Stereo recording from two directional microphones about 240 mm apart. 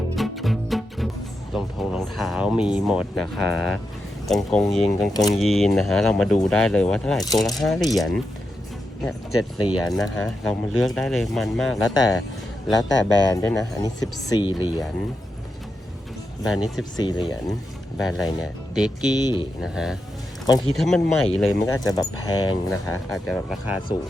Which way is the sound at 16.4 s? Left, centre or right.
Centre.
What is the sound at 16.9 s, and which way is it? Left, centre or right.
Speech, centre.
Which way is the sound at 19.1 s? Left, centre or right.
Centre.